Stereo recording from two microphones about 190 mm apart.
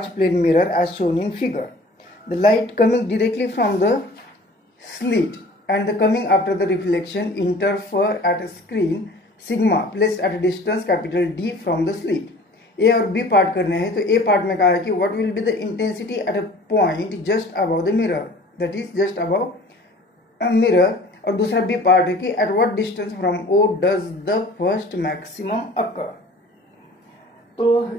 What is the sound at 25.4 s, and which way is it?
Speech, 35° left (ahead or behind).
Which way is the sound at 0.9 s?
35° left (ahead or behind).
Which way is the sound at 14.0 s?
65° left (ahead or behind).